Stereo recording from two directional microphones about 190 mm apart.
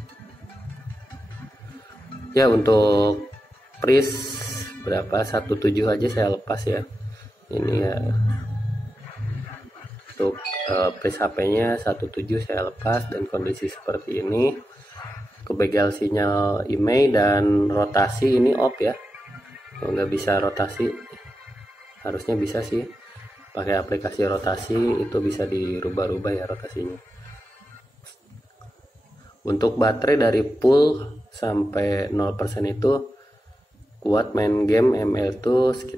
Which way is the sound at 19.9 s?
15° left (ahead or behind).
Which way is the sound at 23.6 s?
15° left (ahead or behind).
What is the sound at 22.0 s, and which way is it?
Speech, 15° left (ahead or behind).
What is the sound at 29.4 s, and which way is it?
A man's voice, 20° left (ahead or behind).